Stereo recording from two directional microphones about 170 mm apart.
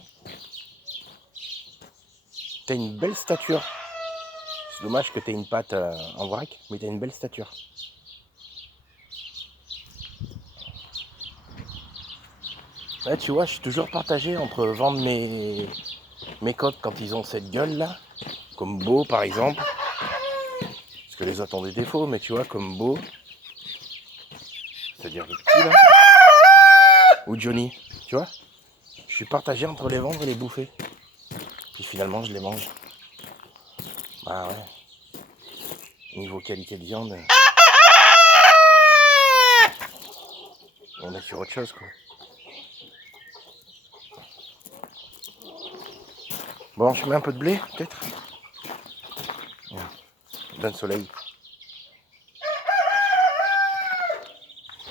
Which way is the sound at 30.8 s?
55° left (ahead or behind).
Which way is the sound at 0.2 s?
70° left (ahead or behind).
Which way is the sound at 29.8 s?
20° right (ahead or behind).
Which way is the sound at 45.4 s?
45° left (ahead or behind).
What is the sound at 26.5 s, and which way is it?
Chicken, 15° left (ahead or behind).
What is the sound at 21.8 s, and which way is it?
Speech, 15° right (ahead or behind).